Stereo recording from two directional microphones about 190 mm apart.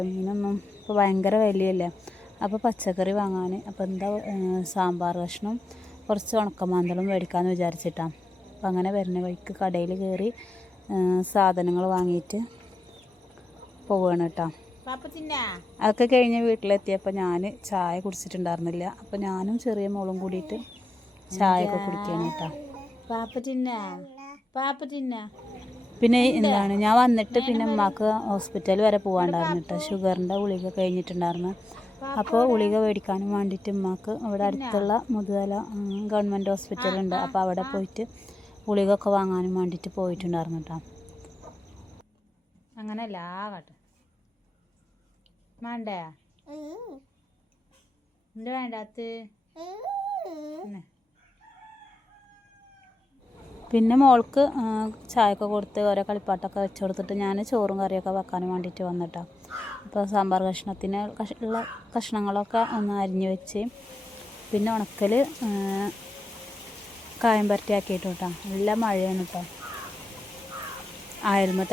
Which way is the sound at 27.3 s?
25° left (ahead or behind).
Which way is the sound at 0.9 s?
15° left (ahead or behind).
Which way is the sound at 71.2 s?
Centre (ahead or behind).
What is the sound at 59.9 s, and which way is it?
A woman's voice, 5° left (ahead or behind).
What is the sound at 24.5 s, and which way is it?
A woman's voice, 25° left (ahead or behind).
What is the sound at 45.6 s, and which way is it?
Speech, 15° left (ahead or behind).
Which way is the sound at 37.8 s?
Centre (ahead or behind).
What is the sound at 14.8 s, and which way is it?
A woman's voice, 20° left (ahead or behind).